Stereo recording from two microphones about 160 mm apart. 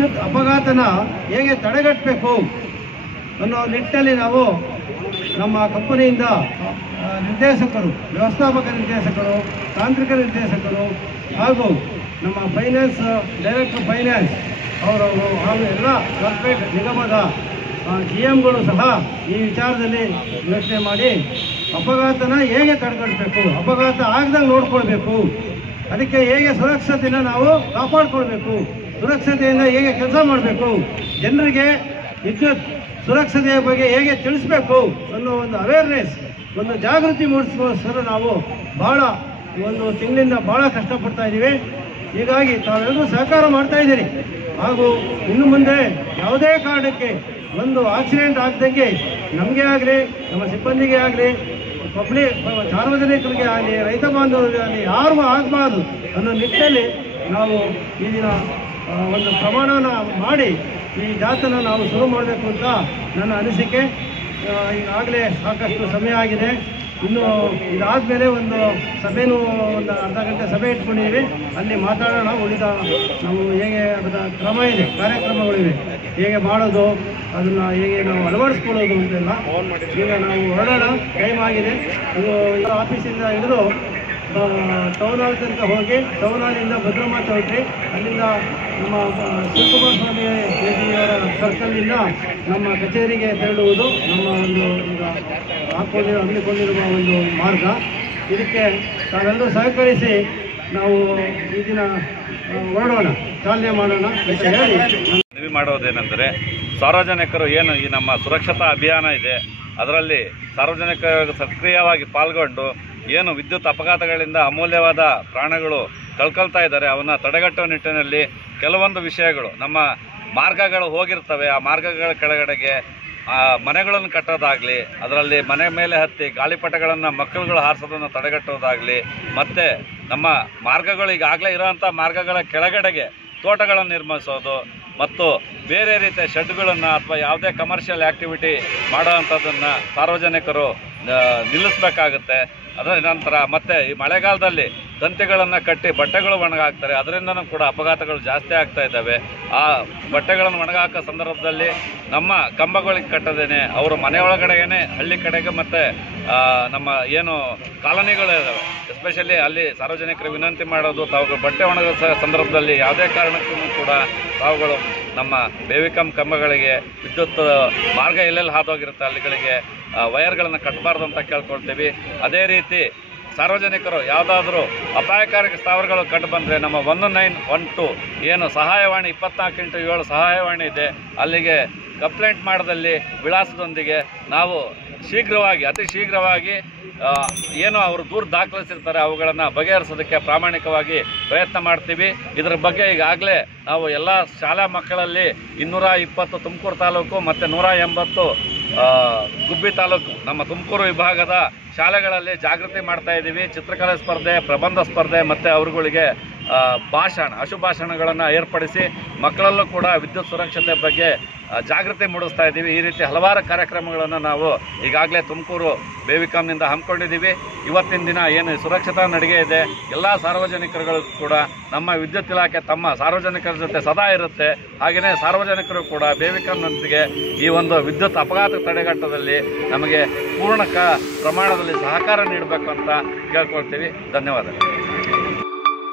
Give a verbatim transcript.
ಅಪಘಾತನ ಹೇಗೆ ತಡೆಗಟ್ಟಬೇಕು ಅನ್ನೋ ನಿಟ್ಟಿನಲ್ಲಿ ನಾವು ನಮ್ಮ ಕಂಪನಿಯಿಂದ ನಿರ್ದೇಶಕರು, ವ್ಯವಸ್ಥಾಪಕ ನಿರ್ದೇಶಕರು, ತಾಂತ್ರಿಕ ನಿರ್ದೇಶಕರು ಹಾಗೂ ನಮ್ಮ ಫೈನಾನ್ಸ್ ಡೈರೆಕ್ಟರ್ ಫೈನಾನ್ಸ್ ಅವರು ಹಾಗೂ ಎಲ್ಲ ಕಾರ್ಪೊರೇಟ್ ನಿಗಮದ ಜಿ ಎಮ್ಗಳು ಸಹ ಈ ವಿಚಾರದಲ್ಲಿ ಯೋಚನೆ ಮಾಡಿ ಅಪಘಾತನ ಹೇಗೆ ತಡೆಗಟ್ಟಬೇಕು, ಅಪಘಾತ ಆಗದಂಗೆ ನೋಡ್ಕೊಳ್ಬೇಕು, ಅದಕ್ಕೆ ಹೇಗೆ ಸುರಕ್ಷತೆನ ನಾವು ಕಾಪಾಡಿಕೊಳ್ಬೇಕು, ಸುರಕ್ಷತೆಯಿಂದ ಹೇಗೆ ಕೆಲಸ ಮಾಡಬೇಕು, ಜನರಿಗೆ ವಿದ್ಯುತ್ ಸುರಕ್ಷತೆಯ ಬಗ್ಗೆ ಹೇಗೆ ತಿಳಿಸ್ಬೇಕು ಅನ್ನೋ ಒಂದು ಅವೇರ್ನೆಸ್, ಒಂದು ಜಾಗೃತಿ ಮೂಡಿಸೋಸ್ಕರ ನಾವು ಬಹಳ ಒಂದು ತಿಂಗಳಿಂದ ಬಹಳ ಕಷ್ಟಪಡ್ತಾ ಇದ್ದೀವಿ. ಹೀಗಾಗಿ ತಾವೆಲ್ಲರೂ ಸಹಕಾರ ಮಾಡ್ತಾ ಇದ್ದೀರಿ ಹಾಗೂ ಇನ್ನು ಮುಂದೆ ಯಾವುದೇ ಕಾರಣಕ್ಕೆ ಒಂದು ಆಕ್ಸಿಡೆಂಟ್ ಆಗದಂಗೆ ನಮಗೆ ಆಗಲಿ, ನಮ್ಮ ಸಿಬ್ಬಂದಿಗೆ ಆಗಲಿ, ಪಬ್ಲಿಕ್ ಸಾರ್ವಜನಿಕರಿಗೆ ಆಗಲಿ, ರೈತ ಬಾಂಧವರಿಗೆ ಆಗಲಿ ಯಾರಿಗೂ ಆಗಬಾರ್ದು ಅನ್ನೋ ನಿಟ್ಟಿನಲ್ಲಿ ನಾವು ಈ ದಿನ ಒಂದು ಪ್ರಮಾಣವನ್ನು ಮಾಡಿ ಈ ಜಾಥಾನ ನಾವು ಶುರು ಮಾಡಬೇಕು ಅಂತ ನನ್ನ ಅನಿಸಿಕೆ. ಈಗಾಗಲೇ ಸಾಕಷ್ಟು ಸಮಯ ಆಗಿದೆ. ಇನ್ನು ಇದಾದಮೇಲೆ ಒಂದು ಸಭೆನೂ ಒಂದು ಅರ್ಧ ಗಂಟೆ ಸಭೆ ಇಟ್ಕೊಂಡಿದ್ದೀವಿ. ಅಲ್ಲಿ ಮಾತಾಡೋಣ. ಉಳಿದ ನಾವು ಹೇಗೆ ಅದರ ಕ್ರಮ ಇದೆ, ಕಾರ್ಯಕ್ರಮಗಳಿವೆ, ಹೇಗೆ ಮಾಡೋದು, ಅದನ್ನು ಹೇಗೆ ನಾವು ಅಳವಡಿಸ್ಕೊಳ್ಳೋದು ಅಂತೆಲ್ಲ ಈಗ ನಾವು ಹೊರಡೋಣ. ಟೈಮ್ ಆಗಿದೆ. ಇದು ಆಫೀಸಿಂದ ಹಿಡಿದು ಟೌನ್ ಹಾಲ್ ತನಕ ಹೋಗಿ ಟೌನ್ ಹಾಲಿಂದ ಭದ್ರಮಾ ಚೌಟ್ರಿ, ಅಲ್ಲಿಂದ ನಮ್ಮ ಶಿವಕುಮಾರ ಸ್ವಾಮಿ ಅವರ ಸರ್ಕಲ್ನಿಂದ ನಮ್ಮ ಕಚೇರಿಗೆ ತೆರಳುವುದು ನಮ್ಮ ಒಂದು ಈಗ ಹಾಕೊಂಡಿರೋ ಹಮ್ಮಿಕೊಂಡಿರುವ ಒಂದು ಮಾರ್ಗ. ಇದಕ್ಕೆ ತಾವೆಲ್ಲರೂ ಸಹಕರಿಸಿ ನಾವು ಈ ದಿನ ಹೊರಡೋಣ, ಚಾಲನೆ ಮಾಡೋಣ ಅಂತ ಹೇಳಿ ಮನವಿ ಮಾಡೋದೇನೆಂದರೆ, ಸಾರ್ವಜನಿಕರು ಏನು ಈ ನಮ್ಮ ಸುರಕ್ಷತಾ ಅಭಿಯಾನ ಇದೆ ಅದರಲ್ಲಿ ಸಾರ್ವಜನಿಕರು ಸಕ್ರಿಯವಾಗಿ ಪಾಲ್ಗೊಂಡು ಏನು ವಿದ್ಯುತ್ ಅಪಘಾತಗಳಿಂದ ಅಮೂಲ್ಯವಾದ ಪ್ರಾಣಗಳು ಕಳ್ಕೊಳ್ತಾ ಇದ್ದಾರೆ ಅವನ್ನ ತಡೆಗಟ್ಟುವ ನಿಟ್ಟಿನಲ್ಲಿ ಕೆಲವೊಂದು ವಿಷಯಗಳು, ನಮ್ಮ ಮಾರ್ಗಗಳು ಹೋಗಿರ್ತವೆ, ಆ ಮಾರ್ಗಗಳ ಕೆಳಗಡೆಗೆ ಮನೆಗಳನ್ನು ಕಟ್ಟೋದಾಗಲಿ, ಅದರಲ್ಲಿ ಮನೆ ಮೇಲೆ ಹತ್ತಿ ಗಾಳಿಪಟಗಳನ್ನು ಮಕ್ಕಳುಗಳು ಹಾರಿಸೋದನ್ನು ತಡೆಗಟ್ಟೋದಾಗಲಿ, ಮತ್ತು ನಮ್ಮ ಮಾರ್ಗಗಳು ಈಗಾಗಲೇ ಇರೋವಂಥ ಮಾರ್ಗಗಳ ಕೆಳಗಡೆಗೆ ತೋಟಗಳನ್ನು ನಿರ್ಮಿಸೋದು ಮತ್ತು ಬೇರೆ ರೀತಿಯ ಶೆಡ್ಗಳನ್ನು ಅಥವಾ ಯಾವುದೇ ಕಮರ್ಷಿಯಲ್ ಆ್ಯಕ್ಟಿವಿಟಿ ಮಾಡೋವಂಥದ್ದನ್ನು ಸಾರ್ವಜನಿಕರು ನಿಲ್ಲಿಸಬೇಕಾಗುತ್ತೆ. ಅದರ ನಂತರ ಮತ್ತೆ ಈ ಮಳೆಗಾಲದಲ್ಲಿ ತಂತಿಗಳನ್ನು ಕಟ್ಟಿ ಬಟ್ಟೆಗಳು ಒಣಗಾಕ್ತಾರೆ, ಅದರಿಂದನೂ ಕೂಡ ಅಪಘಾತಗಳು ಜಾಸ್ತಿ ಆಗ್ತಾ ಇದ್ದಾವೆ. ಆ ಬಟ್ಟೆಗಳನ್ನು ಒಣಗಾಕೋ ಸಂದರ್ಭದಲ್ಲಿ ನಮ್ಮ ಕಂಬಗಳಿಗೆ ಕಟ್ಟದೇನೆ ಅವರು ಮನೆಯೊಳಗಡೆಗೇ ಹಳ್ಳಿ ಕಡೆಗೆ ಮತ್ತು ನಮ್ಮ ಏನು ಕಾಲೋನಿಗಳು ಇದ್ದಾವೆ ಎಸ್ಪೆಷಲಿ ಅಲ್ಲಿ ಸಾರ್ವಜನಿಕರು ವಿನಂತಿ ಮಾಡೋದು, ತಾವುಗಳು ಬಟ್ಟೆ ಒಣಗಿಸೋ ಸಂದರ್ಭದಲ್ಲಿ ಯಾವುದೇ ಕಾರಣಕ್ಕೂ ಕೂಡ ತಾವುಗಳು ನಮ್ಮ ಬೇವಿಕಂ ಕಂಬಗಳಿಗೆ ವಿದ್ಯುತ್ ಮಾರ್ಗ ಎಲ್ಲೆಲ್ಲಿ ಹಾದೋಗಿರುತ್ತೆ ಅಲ್ಲಿಗಳಿಗೆ ವೈರ್ಗಳನ್ನು ಕಟ್ಟಬಾರ್ದು ಅಂತ ಕೇಳ್ಕೊಳ್ತೀವಿ. ಅದೇ ರೀತಿ ಸಾರ್ವಜನಿಕರು ಯಾವುದಾದ್ರೂ ಅಪಾಯಕಾರಿ ಸ್ಥಾವರಗಳು ಕಂಡು ಬಂದರೆ ನಮ್ಮ ಒನ್ ನೈನ್ ಒನ್ ಟು ಏನು ಸಹಾಯವಾಣಿ ಇಪ್ಪತ್ನಾಲ್ಕು ಇಂಟು ಏಳು ಸಹಾಯವಾಣಿ ಇದೆ, ಅಲ್ಲಿಗೆ ಕಂಪ್ಲೇಂಟ್ ಮಾಡೋದಲ್ಲಿ ವಿಳಾಸದೊಂದಿಗೆ ನಾವು ಶೀಘ್ರವಾಗಿ ಅತಿ ಶೀಘ್ರವಾಗಿ ಏನು ಅವರು ದೂರು ದಾಖಲಿಸಿರ್ತಾರೆ ಅವುಗಳನ್ನು ಬಗೆಹರಿಸೋದಕ್ಕೆ ಪ್ರಾಮಾಣಿಕವಾಗಿ ಪ್ರಯತ್ನ ಮಾಡ್ತೀವಿ. ಇದರ ಬಗ್ಗೆ ಈಗಾಗಲೇ ನಾವು ಎಲ್ಲ ಶಾಲಾ ಮಕ್ಕಳಲ್ಲಿ ಇನ್ನೂರ ಇಪ್ಪತ್ತು ತುಮಕೂರು ತಾಲೂಕು ಮತ್ತು ನೂರ ಎಂಬತ್ತು ಗುಬ್ಬಿ ತಾಲೂಕು ನಮ್ಮ ತುಮಕೂರು ವಿಭಾಗದ ಶಾಲೆಗಳಲ್ಲಿ ಜಾಗೃತಿ ಮಾಡ್ತಾ ಇದ್ದೀವಿ. ಚಿತ್ರಕಲೆ ಸ್ಪರ್ಧೆ, ಪ್ರಬಂಧ ಸ್ಪರ್ಧೆ ಮತ್ತು ಅವರುಗಳಿಗೆ ಭಾಷಣ ಅಶುಭಾಷಣಗಳನ್ನು ಏರ್ಪಡಿಸಿ ಮಕ್ಕಳಲ್ಲೂ ಕೂಡ ವಿದ್ಯುತ್ ಸುರಕ್ಷತೆ ಬಗ್ಗೆ ಜಾಗೃತಿ ಮೂಡಿಸ್ತಾ ಇದ್ದೀವಿ. ಈ ರೀತಿ ಹಲವಾರು ಕಾರ್ಯಕ್ರಮಗಳನ್ನು ನಾವು ಈಗಾಗಲೇ ತುಮಕೂರು ಬೇವಿಕಂನಿಂದ ಹಮ್ಮಿಕೊಂಡಿದ್ದೀವಿ. ಇವತ್ತಿನ ದಿನ ಏನು ಸುರಕ್ಷತಾ ನಡಿಗೆ ಇದೆ, ಎಲ್ಲ ಸಾರ್ವಜನಿಕರುಗಳು ಕೂಡ ನಮ್ಮ ವಿದ್ಯುತ್ ಇಲಾಖೆ ತಮ್ಮ ಸಾರ್ವಜನಿಕರ ಜೊತೆ ಸದಾ ಇರುತ್ತೆ. ಹಾಗೆಯೇ ಸಾರ್ವಜನಿಕರು ಕೂಡ ಬೇವಿಕಂನೊಂದಿಗೆ ಈ ಒಂದು ವಿದ್ಯುತ್ ಅಪಘಾತ ತಡೆಗಟ್ಟದಲ್ಲಿ ನಮಗೆ ಪೂರ್ಣ ಪ್ರಮಾಣದಲ್ಲಿ ಸಹಕಾರ ನೀಡಬೇಕು ಅಂತ ಕೇಳ್ಕೊಳ್ತೀವಿ. ಧನ್ಯವಾದಗಳು.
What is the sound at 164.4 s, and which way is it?
Speech, 10° left (ahead or behind).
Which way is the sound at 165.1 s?
25° left (ahead or behind).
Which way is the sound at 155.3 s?
5° left (ahead or behind).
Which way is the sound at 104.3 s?
55° right (ahead or behind).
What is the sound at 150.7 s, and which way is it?
Speech, 30° left (ahead or behind).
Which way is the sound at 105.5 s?
10° left (ahead or behind).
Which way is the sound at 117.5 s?
5° right (ahead or behind).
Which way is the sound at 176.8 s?
30° left (ahead or behind).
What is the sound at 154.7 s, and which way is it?
A man's voice, 30° left (ahead or behind).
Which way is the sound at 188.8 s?
30° left (ahead or behind).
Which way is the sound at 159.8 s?
5° left (ahead or behind).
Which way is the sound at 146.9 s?
30° left (ahead or behind).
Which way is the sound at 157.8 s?
5° left (ahead or behind).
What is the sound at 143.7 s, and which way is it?
A man's voice, 30° left (ahead or behind).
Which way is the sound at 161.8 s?
5° left (ahead or behind).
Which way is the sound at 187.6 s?
30° left (ahead or behind).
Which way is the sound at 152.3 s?
Centre (ahead or behind).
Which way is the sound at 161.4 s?
20° left (ahead or behind).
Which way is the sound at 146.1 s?
5° left (ahead or behind).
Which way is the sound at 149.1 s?
30° left (ahead or behind).